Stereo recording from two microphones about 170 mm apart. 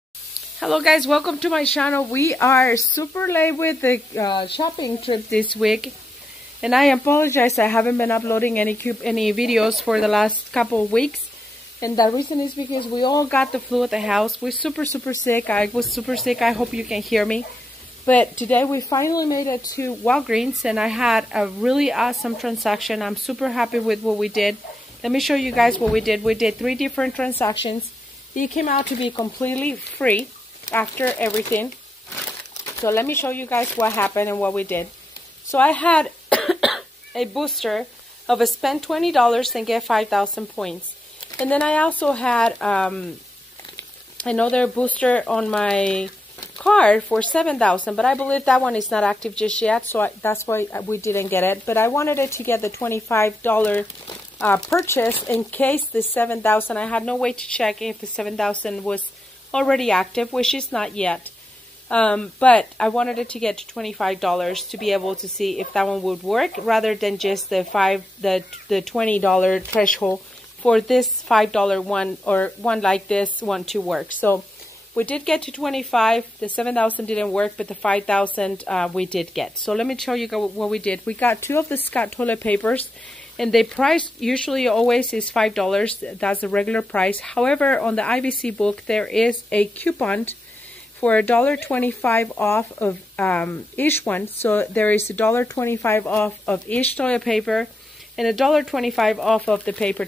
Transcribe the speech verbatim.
Hello guys, welcome to my channel. We are super late with the uh, shopping trip this week, and I apologize I haven't been uploading any any videos for the last couple of weeks, and the reason is because we all got the flu at the house. We're super super sick. I was super sick. I hope you can hear me. But today we finally made it to Walgreens, and I had a really awesome transaction. I'm super happy with what we did. Let me show you guys what we did. We did three different transactions. It came out to be completely free after everything. So let me show you guys what happened and what we did. So I had a booster of a spend twenty dollars and get five thousand points. And then I also had um, another booster on my card for seven thousand, but I believe that one is not active just yet, so I, that's why we didn't get it. But I wanted it to get the twenty-five dollar uh, purchase in case the seven thousand, I had no way to check if the seven thousand was already active, which is not yet. Um, but I wanted it to get to twenty-five dollars to be able to see if that one would work, rather than just the five, the the twenty dollar threshold for this five dollar one or one like this one to work. So we did get to twenty-five. The seven thousand didn't work, but the five thousand uh, we did get. So let me show you what we did. We got two of the Scott toilet papers, and the price usually always is five dollars. That's the regular price. However, on the I B C book, there is a coupon for a dollar twenty-five off of um, each one. So there is a dollar twenty-five off of each toilet paper and a dollar twenty-five off of the paper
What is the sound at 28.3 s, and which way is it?
Speech, 50° left (ahead or behind).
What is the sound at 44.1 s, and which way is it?
Speech, 5° left (ahead or behind).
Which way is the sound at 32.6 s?
15° left (ahead or behind).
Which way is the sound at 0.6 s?
Centre (ahead or behind).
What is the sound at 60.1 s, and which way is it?
Speech, 5° left (ahead or behind).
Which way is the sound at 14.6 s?
10° left (ahead or behind).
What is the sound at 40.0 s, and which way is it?
Speech, 5° left (ahead or behind).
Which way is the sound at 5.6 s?
Centre (ahead or behind).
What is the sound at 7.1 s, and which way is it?
Speech, 15° left (ahead or behind).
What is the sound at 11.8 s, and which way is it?
Speech, 20° left (ahead or behind).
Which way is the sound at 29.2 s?
10° left (ahead or behind).